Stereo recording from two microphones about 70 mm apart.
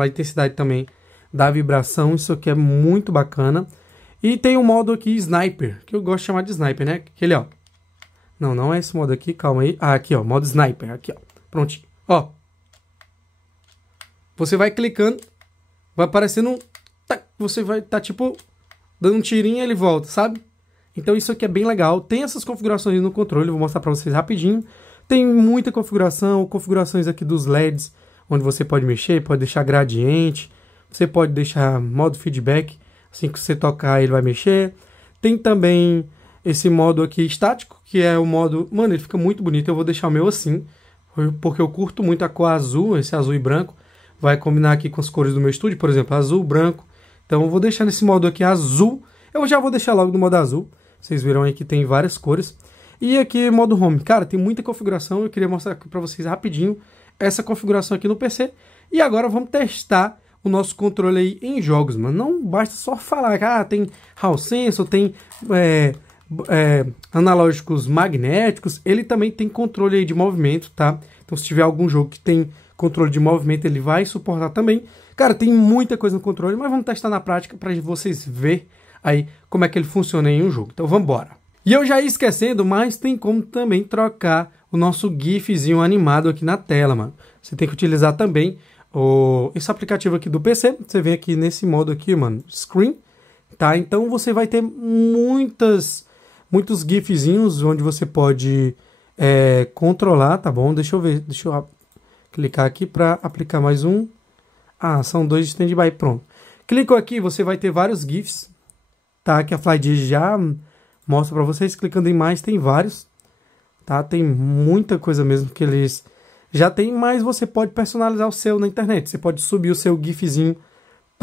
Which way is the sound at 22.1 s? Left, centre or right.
Centre.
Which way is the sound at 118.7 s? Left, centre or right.
Left.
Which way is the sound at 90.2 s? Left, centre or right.
Left.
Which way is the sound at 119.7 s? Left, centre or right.
Left.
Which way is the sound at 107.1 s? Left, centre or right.
Centre.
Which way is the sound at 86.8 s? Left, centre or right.
Centre.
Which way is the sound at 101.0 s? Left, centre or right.
Left.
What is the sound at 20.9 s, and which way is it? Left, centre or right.
Speech, left.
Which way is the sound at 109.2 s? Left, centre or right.
Left.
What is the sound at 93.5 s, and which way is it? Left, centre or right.
Speech, left.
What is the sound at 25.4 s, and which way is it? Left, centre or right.
Speech, centre.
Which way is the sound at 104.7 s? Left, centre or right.
Left.